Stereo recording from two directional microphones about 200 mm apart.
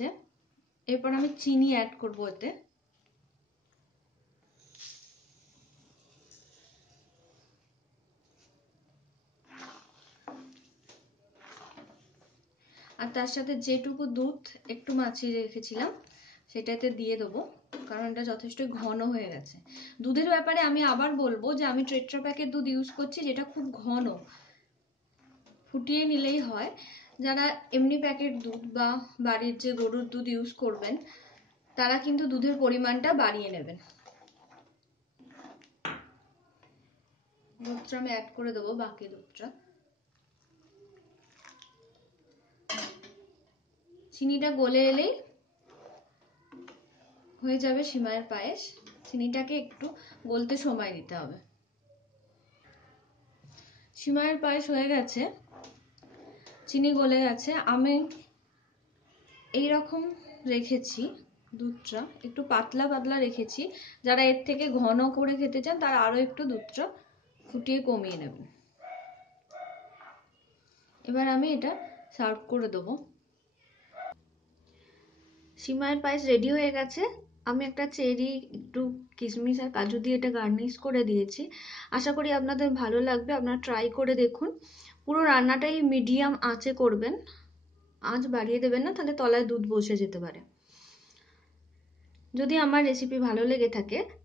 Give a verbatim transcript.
এরপর আমি চিনি অ্যাড করব এতে। আর তার সাথে যেটুকু দুধ একটু মাখিয়ে রেখেছিলাম সেটাতে দিয়ে দেবো, কারণ এটা যথেষ্ট ঘন হয়ে গেছে। দুধের ব্যাপারে আমি আবার বলবো যে আমি টেট্রা প্যাকের দুধ ইউজ করছি, যেটা খুব ঘন, ফুটিয়ে নিলেই হয়। যারা এমনি প্যাকেট দুধ বা বাড়ির যে গরুর দুধ ইউজ করবেন তারা কিন্তু দুধের পরিমাণটা বাড়িয়ে নেবেন। দুধটা আমি অ্যাড করে দেবো, বাকি দুধটা। চিনিটা গলে এলেই হয়ে যাবে সিমাইয়ের পায়েস। চিনিটাকে একটু গলতে সময় দিতে হবে। সিমাইয়ের পায়েস হয়ে গেছে, চিনি গলে গেছে। আমি এই রকম রেখেছি দুধটা, একটু পাতলা পাতলা রেখেছি। যারা এর থেকে ঘন করে খেতে চান তারা আরো একটু দুধটা ফুটিয়ে কমিয়ে নেবেন। এবার আমি এটা সার্ভ করে দেবো। সিমাইয়ের পায়েস রেডি হয়ে গেছে। আমি একটা চেরি, একটু কিশমিশ আর কাজু দিয়ে এটা গার্নিশ করে দিয়েছি। আশা করি আপনাদের ভালো লাগবে, আপনারা ট্রাই করে দেখুন। পুরো রান্নাটাই মিডিয়াম আঁচে করবেন, আঁচ বাড়িয়ে দেবেন না, তাহলে তলায় দুধ বসে যেতে পারে। যদি আমার রেসিপি ভালো লেগে থাকে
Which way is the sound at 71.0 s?
50° left (ahead or behind).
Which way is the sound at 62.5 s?
50° left (ahead or behind).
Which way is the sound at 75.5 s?
Centre (ahead or behind).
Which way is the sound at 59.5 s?
50° left (ahead or behind).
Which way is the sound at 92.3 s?
Centre (ahead or behind).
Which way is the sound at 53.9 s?
45° left (ahead or behind).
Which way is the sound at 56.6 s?
50° left (ahead or behind).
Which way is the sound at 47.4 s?
50° left (ahead or behind).